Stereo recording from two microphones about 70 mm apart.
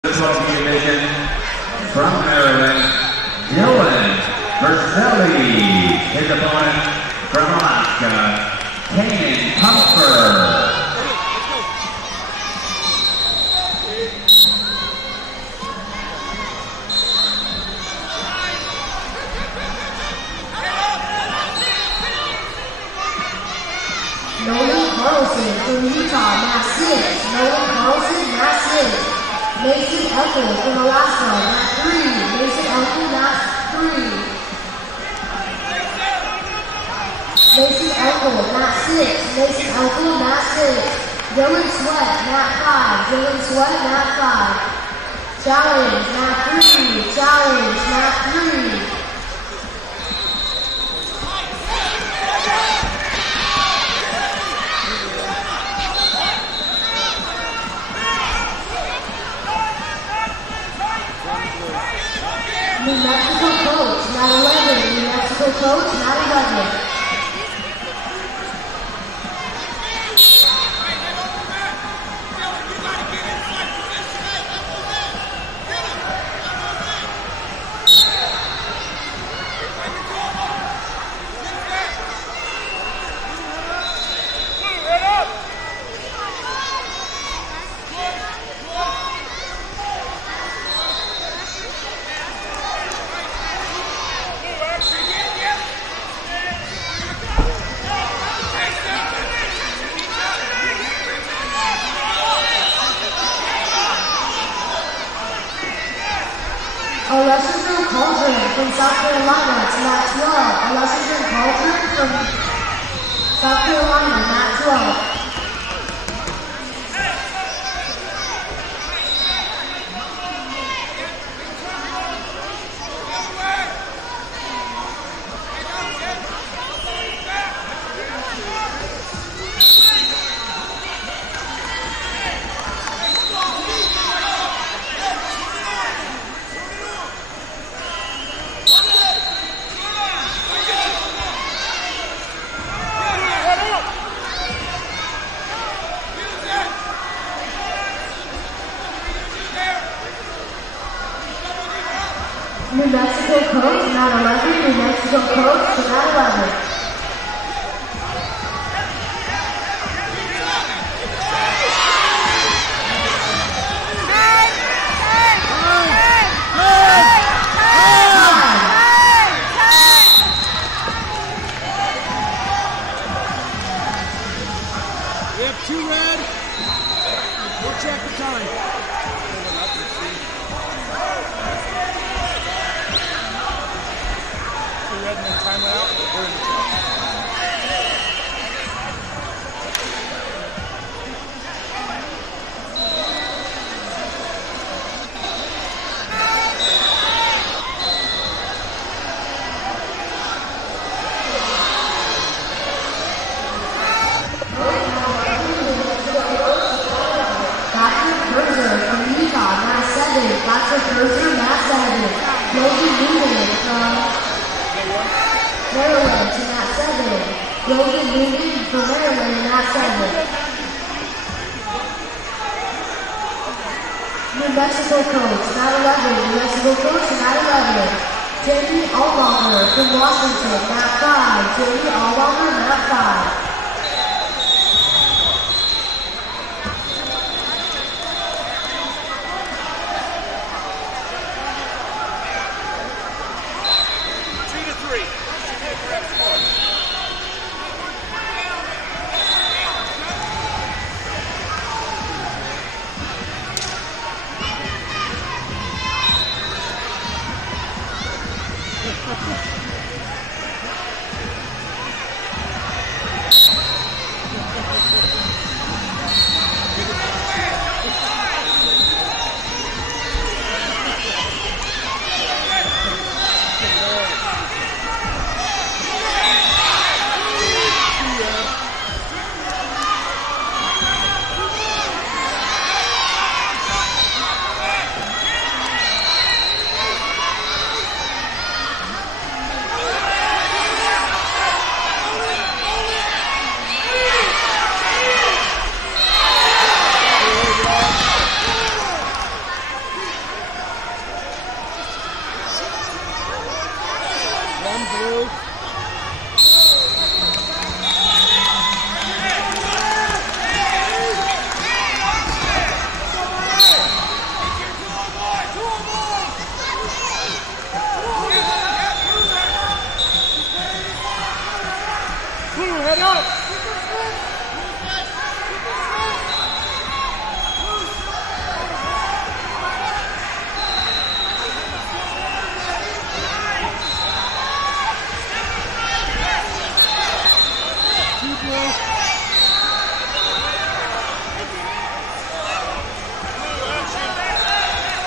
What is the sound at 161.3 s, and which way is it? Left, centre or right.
Crowd, centre.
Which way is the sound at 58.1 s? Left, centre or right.
Centre.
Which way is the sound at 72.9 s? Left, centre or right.
Centre.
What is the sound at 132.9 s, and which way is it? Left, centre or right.
Run, left.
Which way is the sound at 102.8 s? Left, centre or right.
Left.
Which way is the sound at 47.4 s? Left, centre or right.
Centre.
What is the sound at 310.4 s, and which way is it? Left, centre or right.
Run, centre.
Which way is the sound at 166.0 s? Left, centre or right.
Right.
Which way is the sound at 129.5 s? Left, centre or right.
Left.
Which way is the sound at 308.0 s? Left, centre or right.
Centre.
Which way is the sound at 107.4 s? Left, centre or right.
Centre.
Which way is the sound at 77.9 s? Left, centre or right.
Centre.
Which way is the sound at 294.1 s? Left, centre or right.
Centre.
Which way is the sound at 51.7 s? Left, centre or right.
Centre.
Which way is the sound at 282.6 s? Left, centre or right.
Centre.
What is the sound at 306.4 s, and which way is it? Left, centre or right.
Basketball bounce, left.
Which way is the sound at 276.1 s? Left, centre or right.
Centre.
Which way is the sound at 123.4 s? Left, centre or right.
Centre.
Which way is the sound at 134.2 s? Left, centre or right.
Centre.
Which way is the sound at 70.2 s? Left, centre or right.
Left.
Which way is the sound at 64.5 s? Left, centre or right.
Centre.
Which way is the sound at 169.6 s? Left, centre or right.
Right.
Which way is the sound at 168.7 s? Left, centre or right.
Right.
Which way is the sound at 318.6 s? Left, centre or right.
Centre.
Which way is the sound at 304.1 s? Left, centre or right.
Left.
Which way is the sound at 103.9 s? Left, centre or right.
Left.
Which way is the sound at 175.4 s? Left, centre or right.
Right.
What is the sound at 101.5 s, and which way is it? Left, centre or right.
Run, centre.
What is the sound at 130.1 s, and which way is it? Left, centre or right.
Basketball bounce, centre.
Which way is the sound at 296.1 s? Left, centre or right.
Centre.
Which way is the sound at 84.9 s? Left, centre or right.
Left.